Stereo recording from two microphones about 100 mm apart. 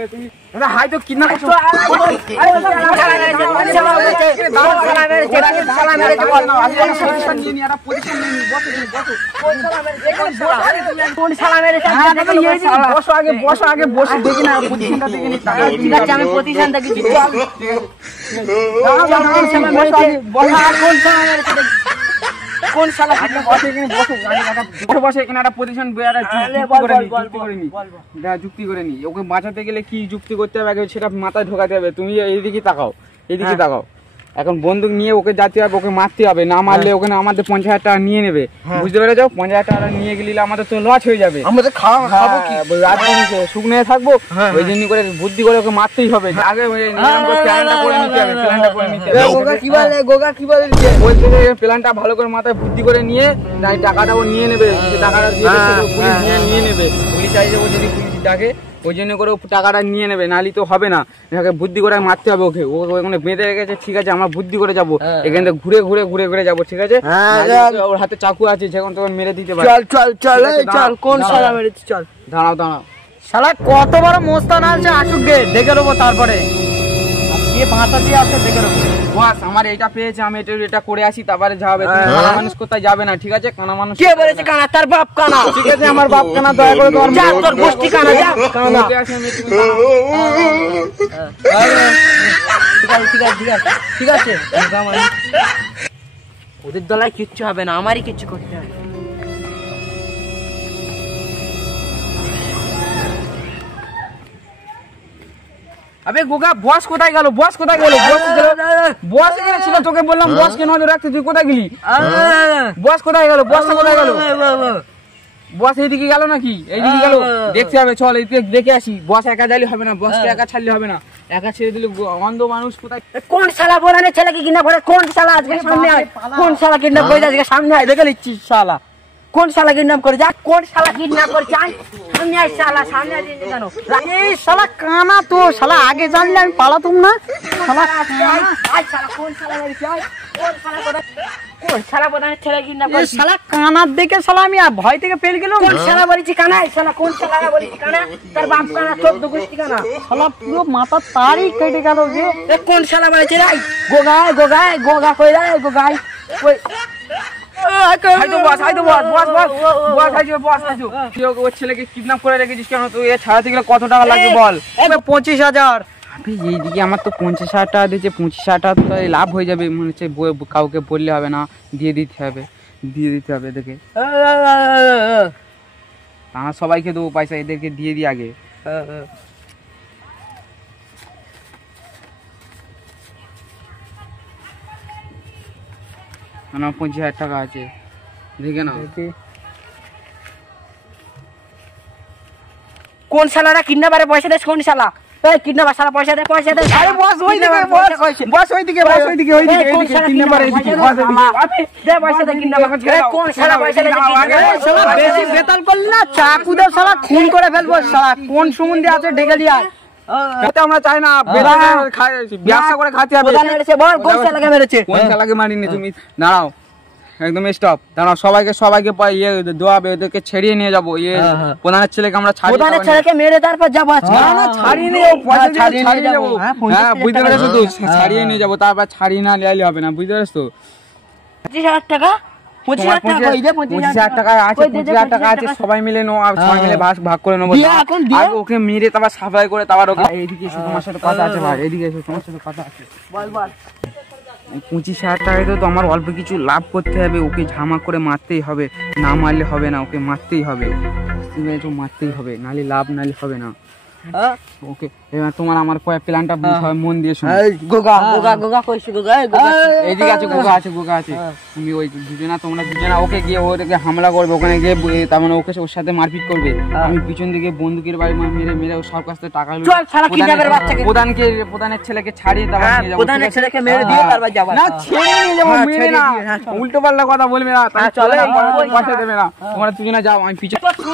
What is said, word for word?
दादा हाय तो कितना कुछ अरे चला मेरे दाव चला मेरे चला मेरे बोल ना पोजीशन नहीं नहीं यार पोजीशन नहीं बस बस कौन चला मेरे कौन चला कौन चला मेरे देखो ये बस आगे बस आगे बस देखी ना पोजीशनটা দেখে নি ঠিক আছে আমি পজিশন দেখি না না কোন চলা মেরে বল কোন চলা মেরে কোন শালা বসে এখানে বসো গাড়ি কাটা বসে বসে এখানে একটা পজিশন বেয়ারে যুক্তি করে নি যুক্তি করে নি দা যুক্তি করে নি ওকে বাঁচাতে গেলে কি যুক্তি করতে হবে আগে সেটা মাথায় ঢোকাতে হবে তুমি এইদিকে তাকাও এইদিকে তাকাও এখন বন্দুক নিয়ে ওকে যেতে হবে ওকে মারতে হবে না মারলে ওখানে আমাদের পঞ্চাশ হাজার টাকা নিয়ে নেবে বুঝতে পেরেছো পঞ্চাশ হাজার টাকা নিয়ে গেলে আমাদের তো লস হয়ে যাবে আমাদের খাওয়া খাবো কি রাত দিনে শুকনো থাকবো ওই জন্য করে বুদ্ধি করে ওকে মারতেই হবে আগে ওই নিয়ম করে প্ল্যানটা করে নিতে হবে প্ল্যানটা করে নিতে হবে গোগা কি বলে গোগা কি বলে বলছে প্ল্যানটা ভালো করে মাথায় বুদ্ধি করে নিয়ে তাই টাকাটা ও নিয়ে নেবে সে টাকাটা দিয়ে পুলিশ নিয়ে নিয়ে নেবে পুলিশ আইছে ও যদি পুলিশ ডাকে ওই জন্য করে টাকাটা নিয়ে নেবে নালি তো হবে না এটাকে বুদ্ধি করে মারতে হবে ওকে ওখানে বেঁধে রেখেছে ঠিক আছে আমরা বুদ্ধি করে যাবো এখান থেকে ঘুরে ঘুরে ঘুরে ঘুরে যাবো ঠিক আছে ওর হাতে চাকু আছে যখন তখন মেরে দিতে পারে চল চল চল চল কোন শালা মেরেছিস চল দাঁড়াও দাঁড়াও শালা কত বড় মোস্তান আছে আসুক গে দেখে নেবো তারপরে কে ভাষা দিয়ে আসে দেখে নেবো বাস আমার এটা পেয়েছে আমি এটা এটা করে আসি তারপরে যাবে কানা মানুষ কোথায় যাবে না ঠিক আছে কানা মানুষ কে বলেছে কানা তার বাপ কানা ঠিক আছে আমার বাপ কানা দয়া করে তোর যা তোর গোষ্ঠী কানা যা কানা কে আসে আমি তুমি ঠিক আছে ঠিক আছে ঠিক আছে ঠিক আছে ওদের দলায় কিচ্ছু হবে না আমারই কিচ্ছু করতে হবে अबे गोगा बॉस কোথায় গেল বস কোথায় গেল বস বস এখানে ছিল তোকে বললাম বস কে নজর রাখতে তুই কোথায় গেলি বস কোথায় গেল বস কোথায় গেল বস এইদিকে গেল নাকি এইদিকে গেল দেখতে হবে চল এইদিকে দেখে আসি বস একা যাইলে হবে না বসকে একা ছাড়লে হবে না একা ছেড়ে দিলে অন্ধ মানুষ কোথায় কোন শালা বলানে ছেলেকে কিনা করে কোন শালা আজকে সামনে আয় কোন শালা কিডন্যাপ করে আজকে সামনে আয় দেখে নিচ্ছিস শালা কোন শালা কিডন্যাপ করে যা কোন শালা কিডন্যাপ করে চাই সামনে আয় শালা সামনে আয় কেন এই শালা কানা তো শালা আগে জানলে আমি পালাতুম না শালা আয় শালা কোন শালা মেরে চাই কোন শালা করে কোন শালা বনানে ছেলে কিডন্যাপ করে শালা কানা দেখে শালা আমি ভয় থেকে পেল গেলাম কোন শালা বলিছি কানা শালা কোন শালা বলিছি কানা তার বাপ কানা চোদ্দ গোষ্ঠী কানা শালা পুরো মাথা তারই কেটে গেল যে কোন শালা বলেছে রে গোগায় গোগায় গোগা কই রে গোগায় কই হাইতো বস হাইতো বস বস বস বস হাইতো বস হাইতো তুই ওই ছেলেকে কিডন্যাপ করে রেখেছিস কেন তুই এ ছাড়াতে গেলে কত টাকা লাগবে বল পঁচিশ হাজার আবে এইদিকে আমার তো পঞ্চাশ হাজার টাকা দিয়েছে পঁচিশ হাজার টাকা তো লাভ হয়ে যাবে মনে হচ্ছে কাউকে বললে হবে না দিয়ে দিতে হবে দিয়ে দিতে হবে দেখে আমার সবাইকে দেবো পয়সা এদেরকে দিয়ে দিই আগে আমার পঁচিশ হাজার টাকা আছে দেখে না কোন শালারা কিডন্যাপারে পয়সা দেশ কোন শালা এই কিডন্যাপার শালা পয়সা দে পয়সা দে আরে বস ওই দিকে বস বস ওই দিকে বস ওই দিকে ওই দিকে এই দিকে কিডন্যাপার এই দিকে বস দে পয়সা দে কিডন্যাপার কোন শালা পয়সা দে শালা বেশি বেতাল করলি না চাকু দে শালা খুন করে ফেলবো শালা কোন সুমন্দি আছে ঢেকে দিয়া আমরা চাই না ব্যবসা করে খাতে হবে কোন শালাকে মেরেছে কোন শালাকে মারিনি তুমি দাঁড়াও একদম স্টপ দাঁড়াও সবাইকে সবাইকে ইয়ে দোয়াবে ওদেরকে ছেড়িয়ে নিয়ে যাবো ইয়ে প্রধানের ছেলেকে আমরা ছাড়িয়ে প্রধানের ছেলেকে মেরে তারপর যাবো ছাড়িয়ে নিয়ে ছাড়িয়ে যাবো হ্যাঁ বুঝতে পেরেছো তো ছাড়িয়ে নিয়ে যাবো তারপর ছাড়িয়ে না নিলে হবে না বুঝতে পেরেছো তো পঁচিশ হাজার টাকা পঁচিশ হাজার টাকা আছে পঁচিশ হাজার টাকা আছে সবাই মিলে নো সবাই মিলে ভাগ করে নেবো আর ওকে মেরে তারপর সাফাই করে তারপর ওকে এইদিকে এসে তোমার সাথে কথা আছে ভাই এইদিকে এসে তোমার সাথে কথা আছে বল বল পঁচিশ হাজার টাকায় তো আমার অল্প কিছু লাভ করতে হবে ওকে ঝামা করে মারতেই হবে না মারলে হবে না ওকে মারতেই হবে মারতেই হবে নালে লাভ নালে হবে না ওকে এবার তোমার আমার প্ল্যানটা মন দিয়ে শোনো গোগা গোগা গোগা কইছি গোগা এইদিকে আছে গোগা আছে গোগা আছে তুমি ওই দুজনা তোমরা দুজনা ওকে গিয়ে ওদেরকে হামলা করবে ওখানে গিয়ে তার মানে ওকে ওর সাথে মারপিট করবে আমি পিছন দিকে বন্দুকের বাড়ি মেরে মেরে সব কাছ থেকে টাকা চল শালা কিডন্যাপের বাচ্চাকে প্রধানকে প্রধানের ছেলেকে ছাড়িয়ে তারপর নিয়ে যাব প্রধানের ছেলেকে মেরে দিয়ে তারপর যাব না ছেড়ে নিয়ে যাব মেরে না উল্টো পাল্টা কথা বলবে না তাহলে চলে পয়সা দেবে না তোমরা দুজনা যাও আমি পিছন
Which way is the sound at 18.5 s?
Centre (ahead or behind).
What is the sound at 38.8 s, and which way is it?
Speech, 5° right (ahead or behind).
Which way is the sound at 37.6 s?
20° left (ahead or behind).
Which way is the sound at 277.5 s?
30° left (ahead or behind).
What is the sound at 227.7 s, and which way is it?
Speech, 90° left.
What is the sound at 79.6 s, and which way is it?
Speech, 35° left (ahead or behind).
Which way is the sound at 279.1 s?
25° left (ahead or behind).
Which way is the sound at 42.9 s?
Centre (ahead or behind).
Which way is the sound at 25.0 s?
20° left (ahead or behind).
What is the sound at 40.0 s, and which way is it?
Speech, 5° right (ahead or behind).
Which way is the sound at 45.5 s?
35° left (ahead or behind).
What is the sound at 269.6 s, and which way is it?
Speech, 15° left (ahead or behind).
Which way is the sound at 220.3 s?
10° left (ahead or behind).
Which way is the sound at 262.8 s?
10° left (ahead or behind).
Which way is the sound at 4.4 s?
35° left (ahead or behind).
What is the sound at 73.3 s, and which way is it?
A man's voice, 25° left (ahead or behind).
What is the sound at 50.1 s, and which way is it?
Speech, 20° left (ahead or behind).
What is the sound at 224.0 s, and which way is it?
Speech, 60° left (ahead or behind).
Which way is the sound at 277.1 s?
45° left (ahead or behind).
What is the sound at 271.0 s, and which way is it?
Speech, 45° left (ahead or behind).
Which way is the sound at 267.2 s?
80° left.